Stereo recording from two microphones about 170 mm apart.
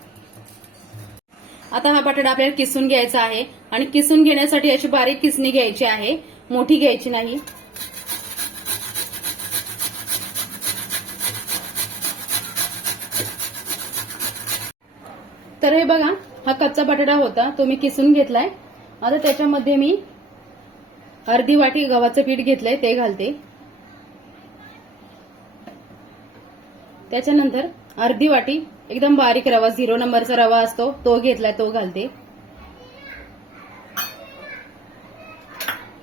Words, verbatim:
आता हा बटाटा आपल्याला किसून घ्यायचा आहे आणि किसून घेण्यासाठी याची बारीक किसणी घ्यायची आहे, मोठी घ्यायची नाही. तर हे बघा, हा कच्चा बटाटा होता, तो मी किसून घेतलाय. आता त्याच्यामध्ये मी अर्धी वाटी गव्हाचं पीठ घेतलंय, ते घालते. त्याच्यानंतर अर्धी वाटी एकदम बारीक रवा, झिरो नंबरचा रवा असतो तो घेतलाय, तो घालते.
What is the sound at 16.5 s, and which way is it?
A woman's voice, 40° right (ahead or behind).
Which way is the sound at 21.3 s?
40° right (ahead or behind).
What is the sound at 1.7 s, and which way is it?
A woman's voice, 40° right (ahead or behind).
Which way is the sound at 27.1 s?
40° right (ahead or behind).